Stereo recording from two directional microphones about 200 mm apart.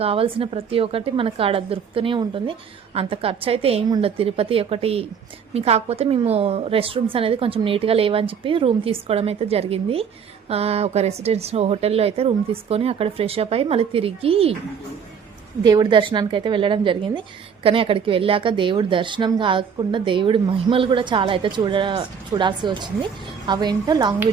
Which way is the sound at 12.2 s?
30° right (ahead or behind).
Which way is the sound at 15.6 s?
20° right (ahead or behind).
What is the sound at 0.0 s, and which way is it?
A woman's voice, 30° right (ahead or behind).